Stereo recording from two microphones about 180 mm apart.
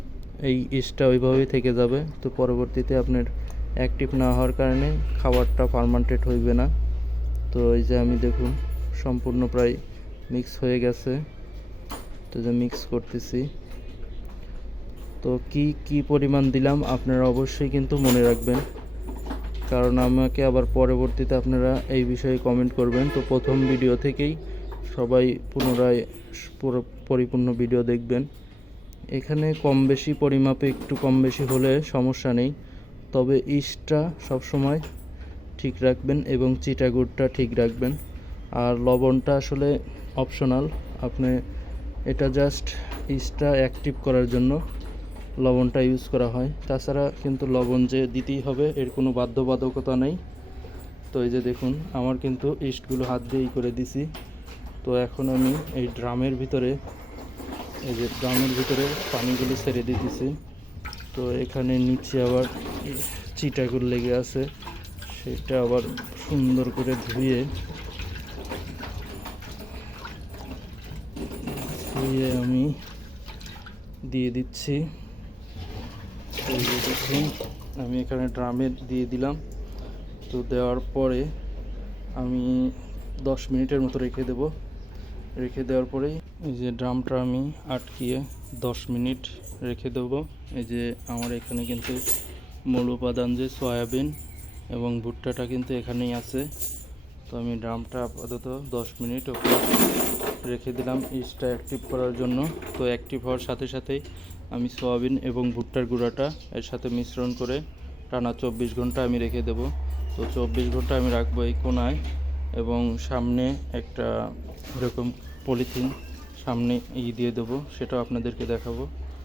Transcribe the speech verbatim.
এই ইস্টটা ওইভাবেই থেকে যাবে। তো পরবর্তীতে আপনার অ্যাক্টিভ না হওয়ার কারণে খাবারটা ফার্মেন্টেড হইবে না। তো এই যে আমি দেখুন সম্পূর্ণ প্রায় মিক্স হয়ে গেছে। তো যে মিক্স করতেছি, তো কি কি পরিমাণ দিলাম আপনারা অবশ্যই কিন্তু মনে রাখবেন, কারণ আমাকে আবার পরবর্তীতে আপনারা এই বিষয়ে কমেন্ট করবেন। তো প্রথম ভিডিও থেকেই সবাই পুনরায় পুরো পরিপূর্ণ ভিডিও দেখবেন। এখানে কম বেশি পরিমাপে একটু কম বেশি হলে সমস্যা নেই, তবে ইস্টটা সবসময় ঠিক রাখবেন এবং চিটা গুড়টা ঠিক রাখবেন। আর লবণটা আসলে অপশনাল, আপনি এটা জাস্ট ইস্টটা অ্যাক্টিভ করার জন্য লবণটা ইউজ করা হয়, তাছাড়া কিন্তু লবণ যে দিতেই হবে এর কোনো বাধ্যবাধকতা নেই। তো এই যে দেখুন আমার কিন্তু ইস্টগুলো হাত দিয়েই করে দিছি। তো এখন আমি এই ড্রামের ভিতরে এই যে ড্রামের ভিতরে পানিগুলি ছেড়ে দিতেছি। তো এখানে নিচে আবার চিটাগুলো লেগে আছে, সেটা আবার সুন্দর করে ধুয়ে ধুয়ে আমি দিয়ে দিচ্ছি। দেখুন আমি এখানে ড্রামে দিয়ে দিলাম। তো দেওয়ার পরে আমি দশ মিনিটের মতো রেখে দেব। রেখে দেওয়ার পরেই এই যে ড্রামটা আমি আটকিয়ে দশ মিনিট রেখে দেব। এই যে আমার এখানে কিন্তু মূল উপাদান যে সয়াবিন এবং ভুট্টাটা কিন্তু এখানেই আছে। তো আমি ড্রামটা আপাতত দশ মিনিট ওপরে রেখে দিলাম ইস্টটা অ্যাক্টিভ করার জন্য। তো অ্যাক্টিভ হওয়ার সাথে সাথেই আমি সয়াবিন এবং ভুট্টার গুঁড়াটা এর সাথে মিশ্রণ করে টানা চব্বিশ ঘন্টা আমি রেখে দেব। তো চব্বিশ ঘন্টা আমি রাখবো এই কোনায়, এবং সামনে একটা এরকম পলিথিন সামনে ই দিয়ে দেবো, সেটাও আপনাদেরকে দেখাবো।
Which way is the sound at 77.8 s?
5° left (ahead or behind).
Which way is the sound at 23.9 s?
15° left (ahead or behind).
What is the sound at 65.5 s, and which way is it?
Speech, 10° left (ahead or behind).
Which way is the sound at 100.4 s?
5° left (ahead or behind).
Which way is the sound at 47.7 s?
5° left (ahead or behind).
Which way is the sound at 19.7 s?
10° left (ahead or behind).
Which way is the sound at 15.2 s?
15° left (ahead or behind).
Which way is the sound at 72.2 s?
15° left (ahead or behind).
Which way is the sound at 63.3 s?
5° left (ahead or behind).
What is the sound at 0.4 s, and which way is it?
Speech, 10° left (ahead or behind).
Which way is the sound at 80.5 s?
5° right (ahead or behind).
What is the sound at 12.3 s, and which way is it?
Speech, 15° left (ahead or behind).